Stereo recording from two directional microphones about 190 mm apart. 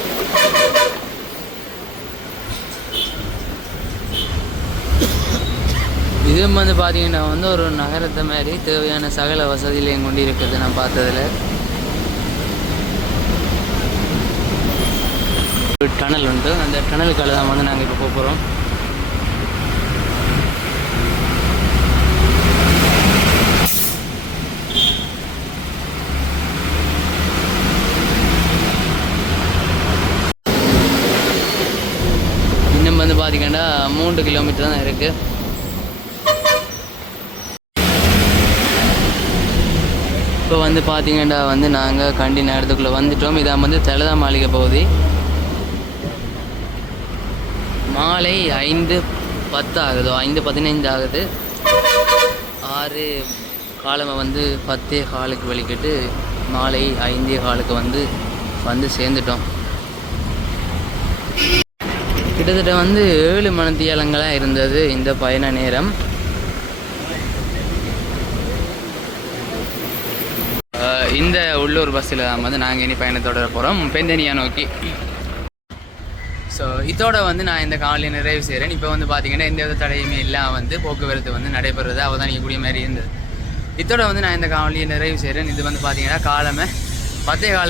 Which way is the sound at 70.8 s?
5° right (ahead or behind).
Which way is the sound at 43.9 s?
20° right (ahead or behind).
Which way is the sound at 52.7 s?
5° left (ahead or behind).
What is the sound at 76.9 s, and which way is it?
Speech, 5° right (ahead or behind).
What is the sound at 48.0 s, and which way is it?
Speech, 10° right (ahead or behind).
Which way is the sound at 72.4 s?
25° right (ahead or behind).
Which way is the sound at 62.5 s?
5° right (ahead or behind).